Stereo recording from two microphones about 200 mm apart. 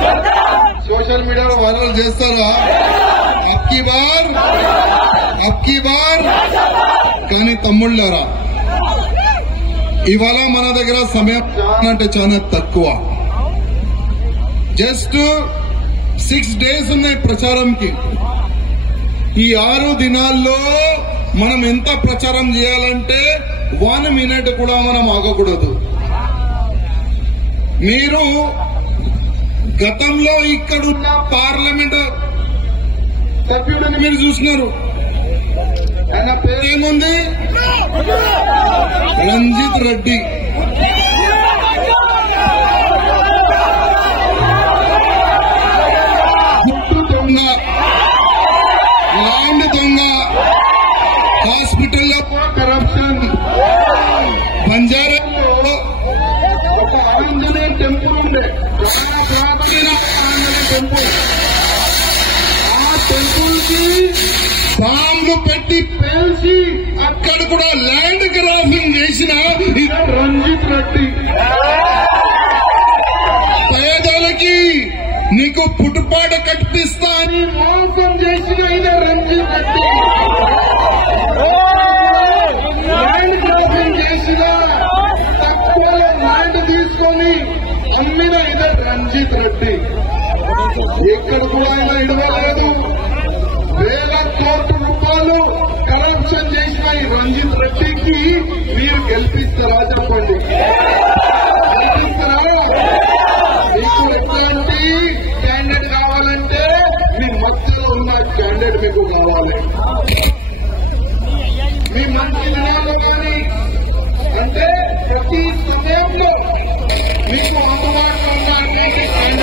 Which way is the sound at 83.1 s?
55° right (ahead or behind).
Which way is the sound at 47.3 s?
55° left (ahead or behind).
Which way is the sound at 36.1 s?
60° right (ahead or behind).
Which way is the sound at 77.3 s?
55° right (ahead or behind).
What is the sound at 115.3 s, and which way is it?
Music, 55° right (ahead or behind).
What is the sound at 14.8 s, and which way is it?
Speech, 50° left (ahead or behind).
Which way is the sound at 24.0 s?
50° left (ahead or behind).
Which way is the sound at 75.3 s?
50° left (ahead or behind).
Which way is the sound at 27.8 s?
50° left (ahead or behind).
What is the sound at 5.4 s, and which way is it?
Speech, 55° left (ahead or behind).